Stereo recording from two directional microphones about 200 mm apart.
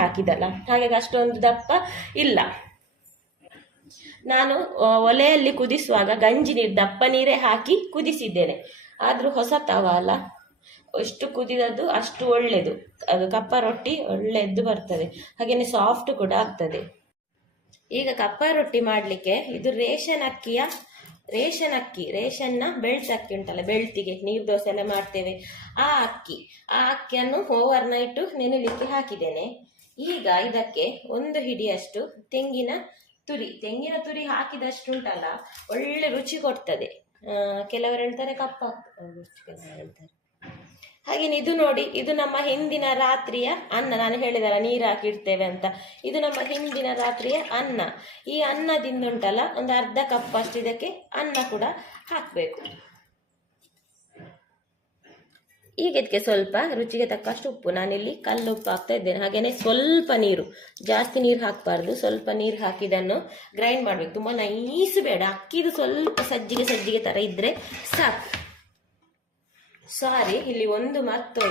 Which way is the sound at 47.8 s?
30° left (ahead or behind).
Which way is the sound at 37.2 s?
35° left (ahead or behind).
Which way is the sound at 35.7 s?
50° left (ahead or behind).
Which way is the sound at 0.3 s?
35° right (ahead or behind).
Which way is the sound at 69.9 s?
40° left (ahead or behind).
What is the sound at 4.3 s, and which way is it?
Speech, 40° right (ahead or behind).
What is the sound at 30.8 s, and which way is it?
A woman's voice, 45° left (ahead or behind).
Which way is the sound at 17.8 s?
35° left (ahead or behind).